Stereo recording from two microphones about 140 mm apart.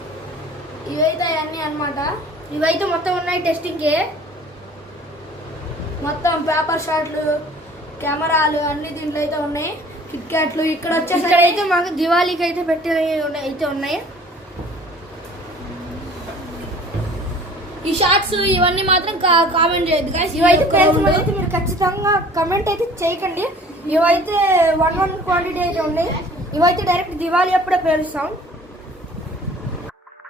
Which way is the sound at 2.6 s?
10° right (ahead or behind).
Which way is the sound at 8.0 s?
15° left (ahead or behind).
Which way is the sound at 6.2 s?
20° left (ahead or behind).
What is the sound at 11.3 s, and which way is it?
A woman's voice, 10° right (ahead or behind).